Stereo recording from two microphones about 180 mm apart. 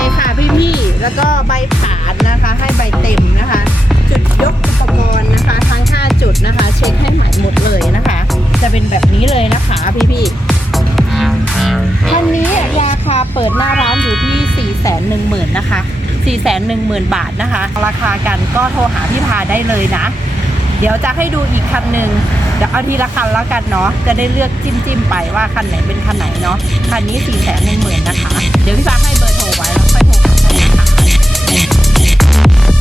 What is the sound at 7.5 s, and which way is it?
Music, centre (ahead or behind).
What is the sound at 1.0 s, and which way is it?
Speech, 50° left (ahead or behind).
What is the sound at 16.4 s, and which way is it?
Speech, centre (ahead or behind).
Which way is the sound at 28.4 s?
Centre (ahead or behind).